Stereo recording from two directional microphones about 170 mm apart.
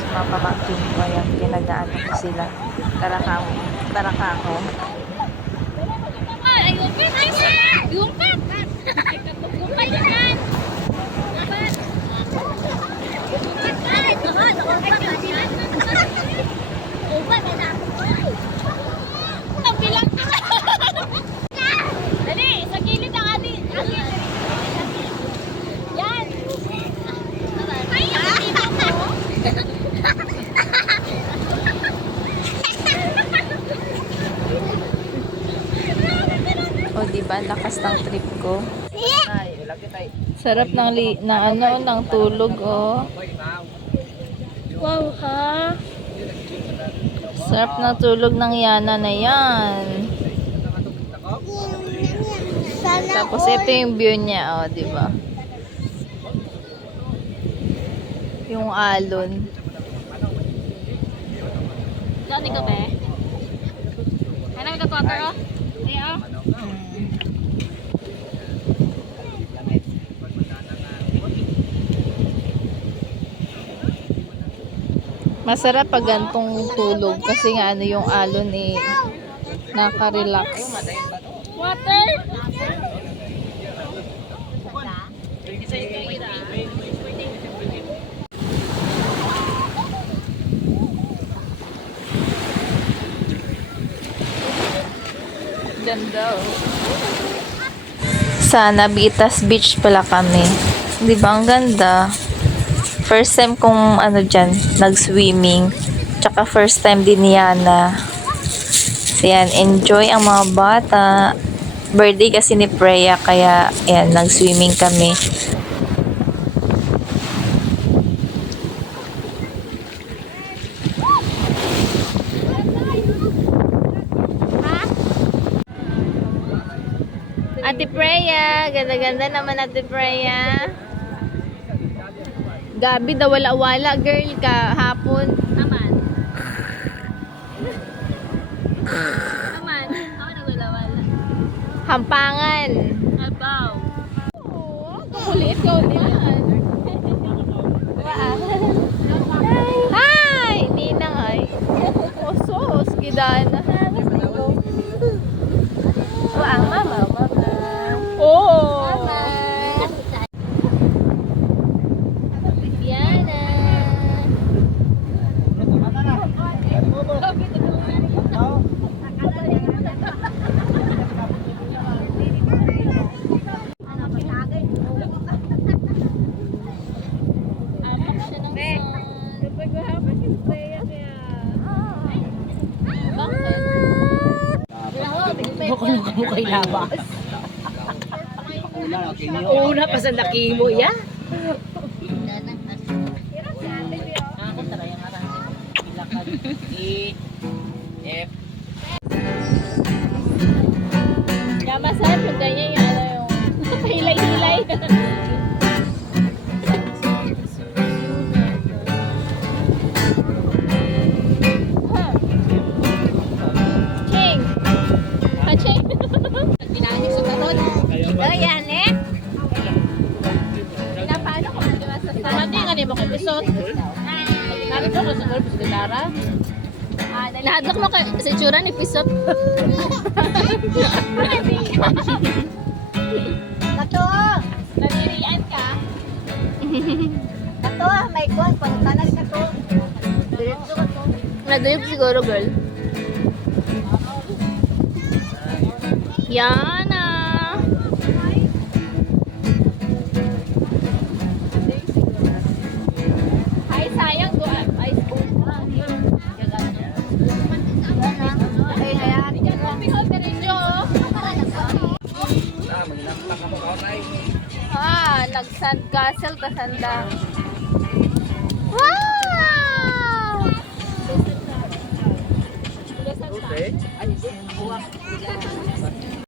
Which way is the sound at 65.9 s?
15° left (ahead or behind).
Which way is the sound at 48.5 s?
45° right (ahead or behind).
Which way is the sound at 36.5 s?
Centre (ahead or behind).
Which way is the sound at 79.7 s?
60° right (ahead or behind).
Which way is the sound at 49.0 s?
40° right (ahead or behind).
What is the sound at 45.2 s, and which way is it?
Speech, 15° left (ahead or behind).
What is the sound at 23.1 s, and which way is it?
Vehicle, 5° right (ahead or behind).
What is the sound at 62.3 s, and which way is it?
Speech, 25° left (ahead or behind).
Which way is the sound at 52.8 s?
20° left (ahead or behind).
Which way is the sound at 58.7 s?
Centre (ahead or behind).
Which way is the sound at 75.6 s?
50° right (ahead or behind).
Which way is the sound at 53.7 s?
Centre (ahead or behind).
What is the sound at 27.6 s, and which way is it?
Vehicle, centre (ahead or behind).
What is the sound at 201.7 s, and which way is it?
Music, 30° right (ahead or behind).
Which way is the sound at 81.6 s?
30° left (ahead or behind).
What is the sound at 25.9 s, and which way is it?
Vehicle, centre (ahead or behind).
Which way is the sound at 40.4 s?
55° right (ahead or behind).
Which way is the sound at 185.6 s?
40° right (ahead or behind).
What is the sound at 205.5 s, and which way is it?
Music, 10° left (ahead or behind).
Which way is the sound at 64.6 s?
5° left (ahead or behind).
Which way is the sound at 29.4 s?
65° right (ahead or behind).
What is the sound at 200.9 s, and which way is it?
Music, 5° left (ahead or behind).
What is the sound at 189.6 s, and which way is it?
Speech, 65° right (ahead or behind).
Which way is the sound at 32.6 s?
55° right (ahead or behind).